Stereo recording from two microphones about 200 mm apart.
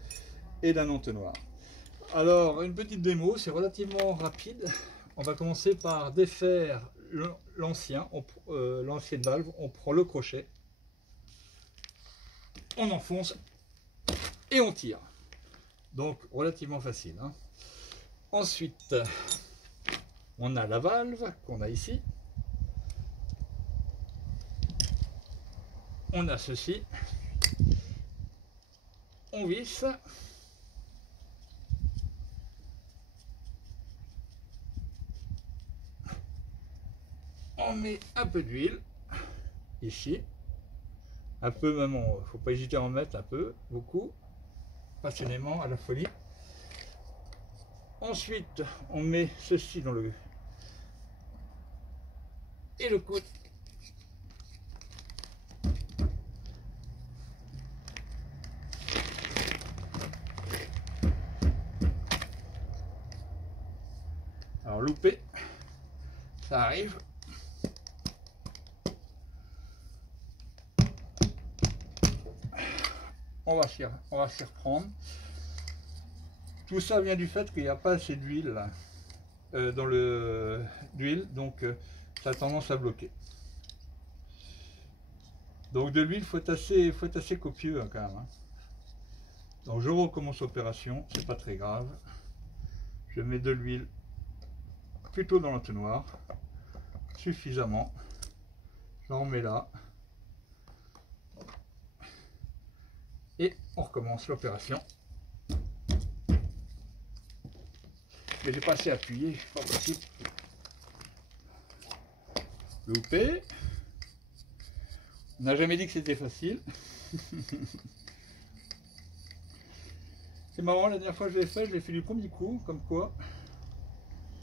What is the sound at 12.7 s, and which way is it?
Speech, 35° right (ahead or behind).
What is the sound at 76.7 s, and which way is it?
Speech, 30° right (ahead or behind).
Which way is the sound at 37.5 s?
45° right (ahead or behind).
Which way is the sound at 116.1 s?
35° right (ahead or behind).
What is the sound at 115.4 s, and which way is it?
Speech, 45° right (ahead or behind).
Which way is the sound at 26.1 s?
35° right (ahead or behind).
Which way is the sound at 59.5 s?
25° right (ahead or behind).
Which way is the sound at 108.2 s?
35° right (ahead or behind).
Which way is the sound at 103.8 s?
30° right (ahead or behind).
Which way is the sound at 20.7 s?
35° right (ahead or behind).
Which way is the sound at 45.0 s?
40° right (ahead or behind).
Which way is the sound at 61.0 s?
25° right (ahead or behind).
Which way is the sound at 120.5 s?
40° right (ahead or behind).